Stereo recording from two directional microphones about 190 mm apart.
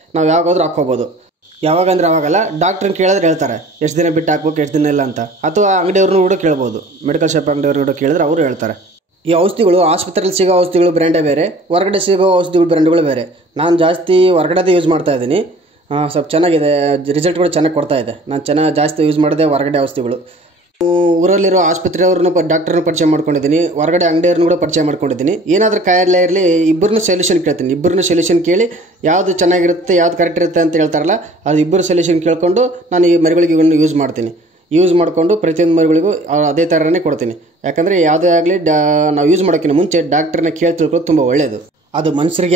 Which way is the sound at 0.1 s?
35° right (ahead or behind).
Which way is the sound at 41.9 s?
25° right (ahead or behind).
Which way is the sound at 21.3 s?
40° right (ahead or behind).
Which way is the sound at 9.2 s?
30° right (ahead or behind).